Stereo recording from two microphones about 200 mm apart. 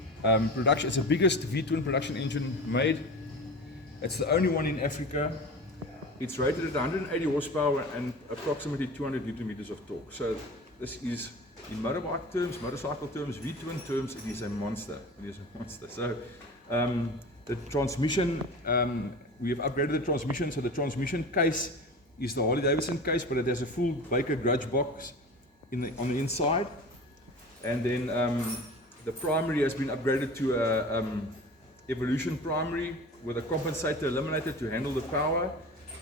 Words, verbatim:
Um, production, it's the biggest V-twin production engine made. It's the only one in Africa. It's rated at one hundred eighty horsepower and approximately two hundred newton meters of torque. So this is, in motorbike terms, motorcycle terms, V-twin terms, it is a monster. It is a monster. So um, the transmission, um, we have upgraded the transmission. So the transmission case is the Harley-Davidson case, but it has a full Baker Grudge box in the, on the inside. And then um, the primary has been upgraded to a um, Evolution primary with a compensator eliminator to handle the power.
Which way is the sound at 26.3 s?
30° left (ahead or behind).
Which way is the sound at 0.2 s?
60° left (ahead or behind).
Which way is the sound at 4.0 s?
55° left (ahead or behind).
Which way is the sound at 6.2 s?
10° left (ahead or behind).